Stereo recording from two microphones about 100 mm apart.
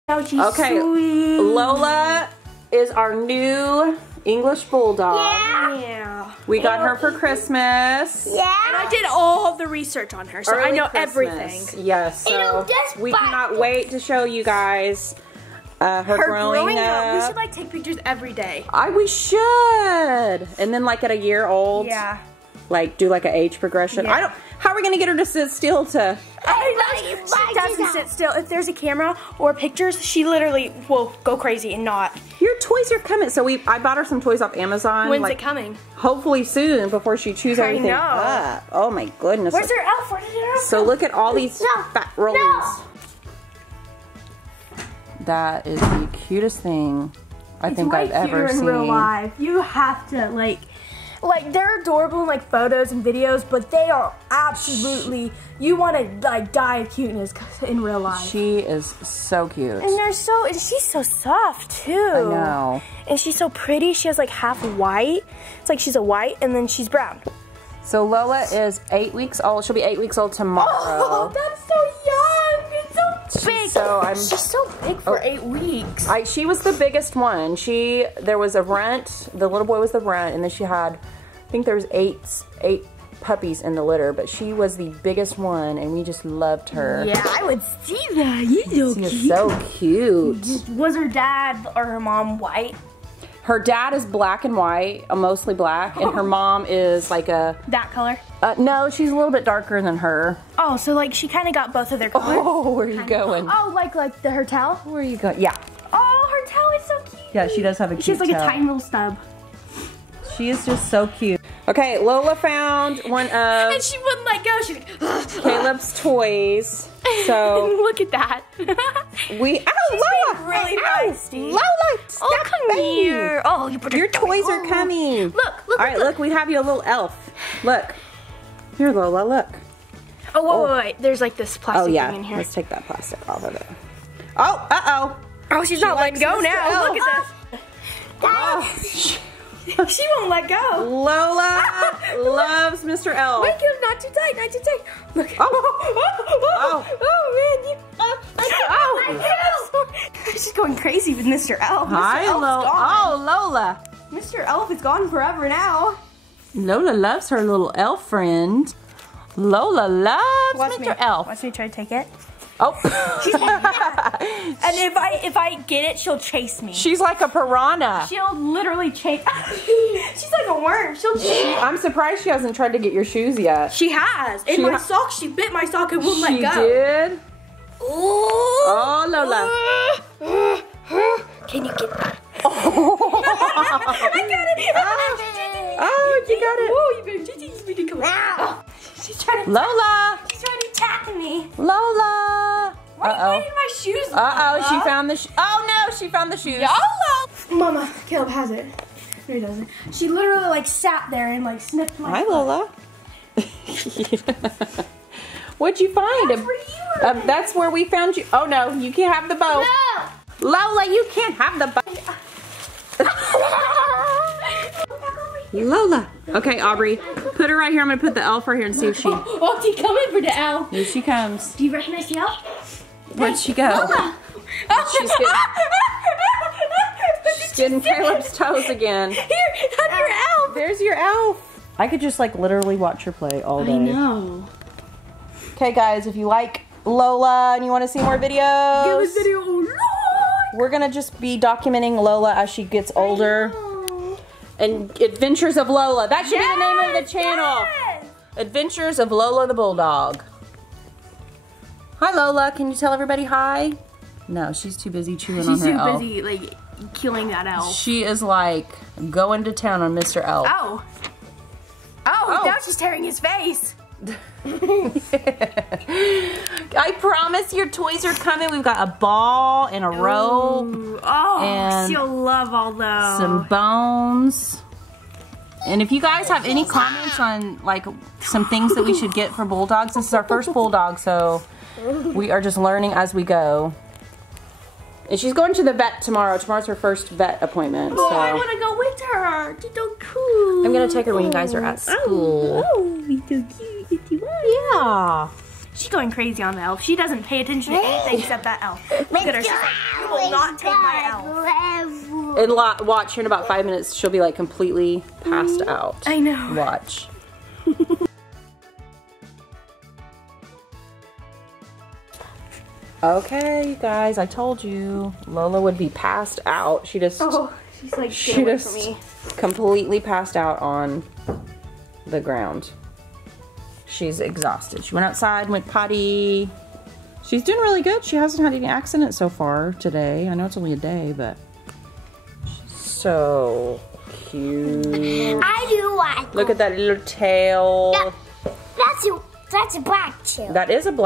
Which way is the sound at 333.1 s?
30° right (ahead or behind).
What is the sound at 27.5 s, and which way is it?
A woman's voice, 30° right (ahead or behind).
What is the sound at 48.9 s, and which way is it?
A woman's voice, 15° left (ahead or behind).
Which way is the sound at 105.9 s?
50° left (ahead or behind).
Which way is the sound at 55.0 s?
25° left (ahead or behind).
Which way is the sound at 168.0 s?
15° left (ahead or behind).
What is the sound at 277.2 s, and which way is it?
Speech, 5° right (ahead or behind).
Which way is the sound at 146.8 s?
40° left (ahead or behind).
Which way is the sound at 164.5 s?
30° left (ahead or behind).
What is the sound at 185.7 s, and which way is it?
Music, 15° right (ahead or behind).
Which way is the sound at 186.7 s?
5° left (ahead or behind).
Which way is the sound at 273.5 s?
10° right (ahead or behind).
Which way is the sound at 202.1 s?
5° right (ahead or behind).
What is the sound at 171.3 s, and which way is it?
A woman's voice, 15° left (ahead or behind).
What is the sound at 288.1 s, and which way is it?
Speech, centre (ahead or behind).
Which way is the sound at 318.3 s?
15° right (ahead or behind).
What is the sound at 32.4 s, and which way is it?
A woman's voice, 25° right (ahead or behind).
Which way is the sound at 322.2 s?
15° right (ahead or behind).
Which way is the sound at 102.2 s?
45° right (ahead or behind).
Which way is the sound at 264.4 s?
50° left (ahead or behind).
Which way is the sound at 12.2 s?
50° right (ahead or behind).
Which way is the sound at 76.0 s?
25° right (ahead or behind).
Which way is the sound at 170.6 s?
5° left (ahead or behind).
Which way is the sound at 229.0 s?
10° left (ahead or behind).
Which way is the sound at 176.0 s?
15° right (ahead or behind).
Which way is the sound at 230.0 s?
5° left (ahead or behind).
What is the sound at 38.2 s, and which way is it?
A woman's voice, 25° right (ahead or behind).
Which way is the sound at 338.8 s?
20° right (ahead or behind).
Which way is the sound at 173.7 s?
5° left (ahead or behind).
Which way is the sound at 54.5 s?
20° right (ahead or behind).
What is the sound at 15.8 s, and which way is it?
A woman's voice, 25° right (ahead or behind).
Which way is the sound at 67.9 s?
30° right (ahead or behind).